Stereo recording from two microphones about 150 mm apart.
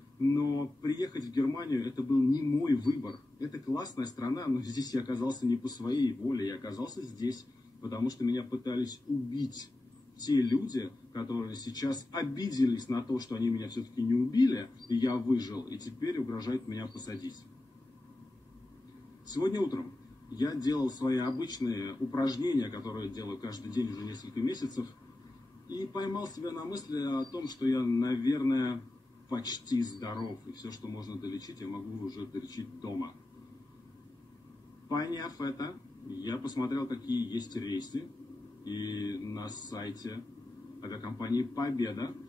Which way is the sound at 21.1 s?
25° left (ahead or behind).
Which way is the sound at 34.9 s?
25° left (ahead or behind).